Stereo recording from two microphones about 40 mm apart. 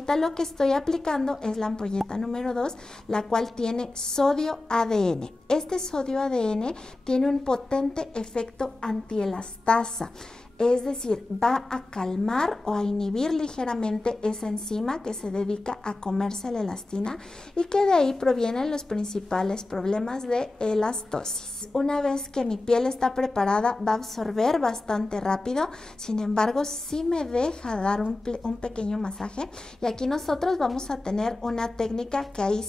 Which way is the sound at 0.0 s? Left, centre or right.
Centre.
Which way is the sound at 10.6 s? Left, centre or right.
Centre.